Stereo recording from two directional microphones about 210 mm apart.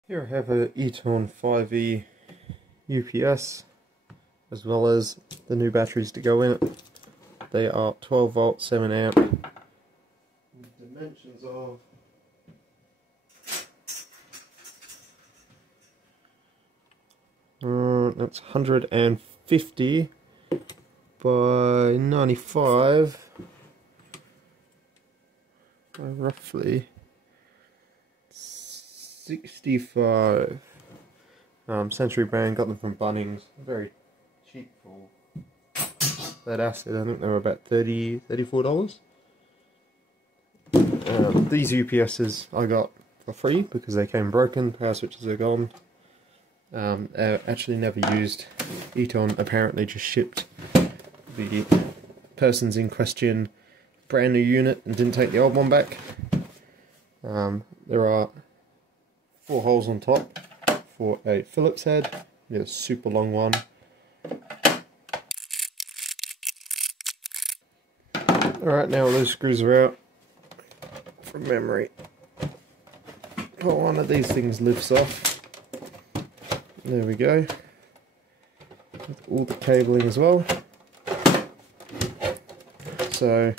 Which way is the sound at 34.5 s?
Centre (ahead or behind).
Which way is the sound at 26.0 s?
50° right (ahead or behind).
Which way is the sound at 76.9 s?
50° right (ahead or behind).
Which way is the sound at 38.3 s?
20° left (ahead or behind).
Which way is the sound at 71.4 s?
50° right (ahead or behind).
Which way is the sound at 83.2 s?
50° right (ahead or behind).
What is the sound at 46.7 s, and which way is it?
Speech, 45° right (ahead or behind).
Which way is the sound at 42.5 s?
40° right (ahead or behind).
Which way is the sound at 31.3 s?
10° right (ahead or behind).